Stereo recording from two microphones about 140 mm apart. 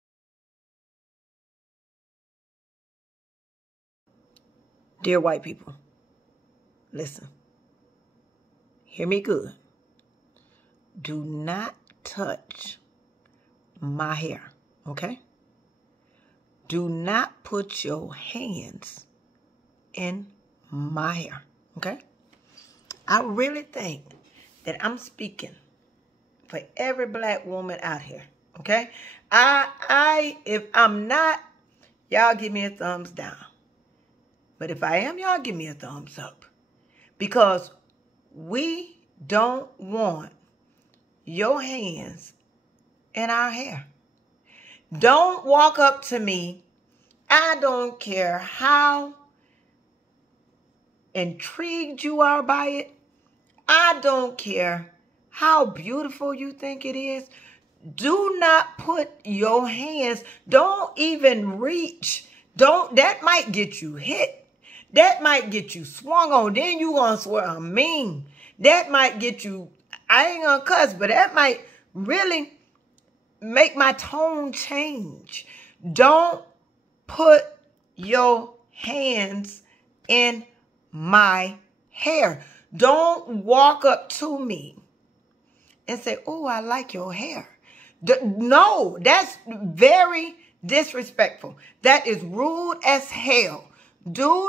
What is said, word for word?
Dear white people, listen. Hear me good. Do not touch my hair, okay? Do not put your hands in my hair, okay? I really think that I'm speaking for every black woman out here, okay? I, I, if I'm not, y'all give me a thumbs down. But if I am, y'all give me a thumbs up. Because we don't want your hands in our hair. Don't walk up to me. I don't care how intrigued you are by it. I don't care how beautiful you think it is. Do not put your hands, don't even reach. Don't, that might get you hit. That might get you swung on. Then you gonna swear I'm mean. That might get you, I ain't gonna cuss, but that might really make my tone change. Don't put your hands in my hair. Don't walk up to me and say, oh, I like your hair. D- no, that's very disrespectful. That is rude as hell. Dude.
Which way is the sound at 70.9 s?
10° left (ahead or behind).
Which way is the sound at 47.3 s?
10° left (ahead or behind).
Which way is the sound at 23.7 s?
15° left (ahead or behind).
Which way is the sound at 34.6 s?
15° left (ahead or behind).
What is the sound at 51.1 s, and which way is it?
Speech, 10° left (ahead or behind).